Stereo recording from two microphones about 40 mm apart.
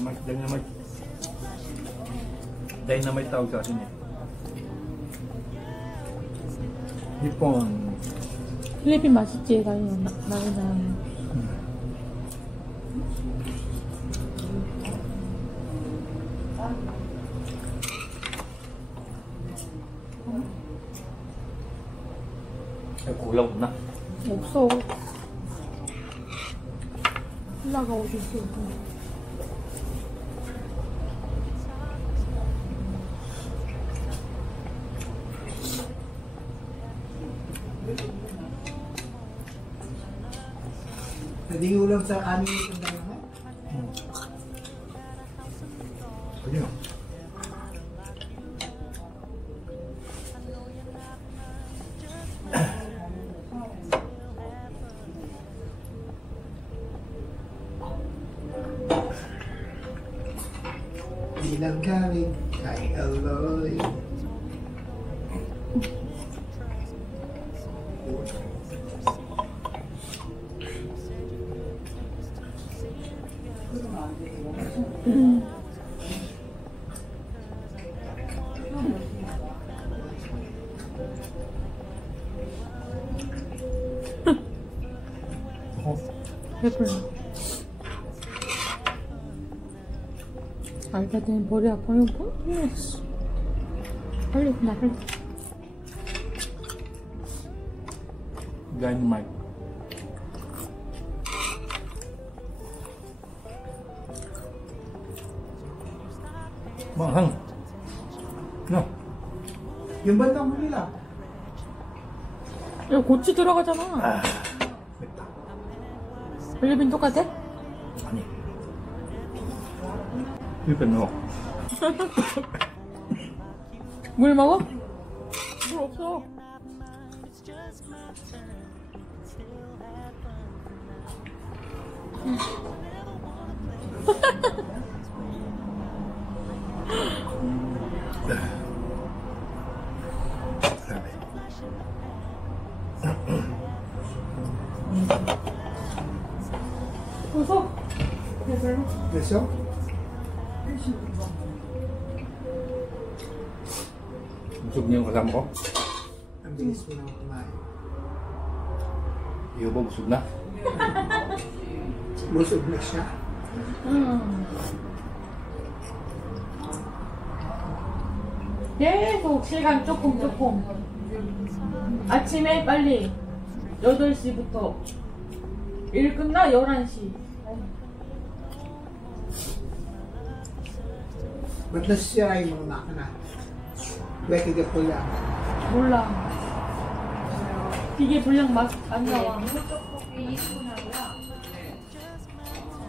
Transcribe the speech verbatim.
Dynamite. Dynamite tawag sa atin eh. Nippon. 필리핀 맛있지? 가요. 나이나. 콜라 없나? 없어. 콜라가 어디 있어? Pwede ulam sa amin itong dalawa? Hmm. Pwede mo? Ilang galing kay Aloy. 배불러. 알게 되면 머리 아파요. 뭐? 빨리 나 빨리. Dynamite. Mahang. No. Yung bandang huli lang. 야, 고추 들어가잖아. 아, 맵다. 필리핀 똑같아? 아니. 필리핀 먹어. 물 먹어? 물 없어. 웃어? 됐어? Busog niyo yung kasama ko? Ang bilis mo naman kumain. Iyo ba busog na? Busog na siya? 계속 시간 조금 조금. 아침에 빨리 여덟 시부터 일 끝나 열한 시. Ba't nasisira yung mga makina? 왜 그게 불량? 몰라. 이게 불량 맛 안 나와.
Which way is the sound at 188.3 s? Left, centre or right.
Centre.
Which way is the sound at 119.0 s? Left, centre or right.
Centre.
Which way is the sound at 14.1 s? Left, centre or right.
Centre.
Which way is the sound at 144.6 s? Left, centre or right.
Centre.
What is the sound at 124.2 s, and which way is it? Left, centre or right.
A man's voice, centre.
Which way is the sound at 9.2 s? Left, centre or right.
Left.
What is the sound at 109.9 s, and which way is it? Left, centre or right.
A man's voice, centre.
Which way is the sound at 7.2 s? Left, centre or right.
Centre.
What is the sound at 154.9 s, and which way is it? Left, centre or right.
A man's voice, centre.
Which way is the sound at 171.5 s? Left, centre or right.
Centre.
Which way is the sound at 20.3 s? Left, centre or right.
Right.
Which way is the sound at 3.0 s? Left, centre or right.
Centre.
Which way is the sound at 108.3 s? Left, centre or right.
Centre.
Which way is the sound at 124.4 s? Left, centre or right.
Centre.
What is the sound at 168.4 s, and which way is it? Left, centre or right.
A woman's voice, centre.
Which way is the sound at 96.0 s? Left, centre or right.
Centre.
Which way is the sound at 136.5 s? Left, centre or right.
Centre.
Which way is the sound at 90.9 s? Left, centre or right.
Centre.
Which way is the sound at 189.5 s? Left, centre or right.
Centre.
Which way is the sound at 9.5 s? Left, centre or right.
Centre.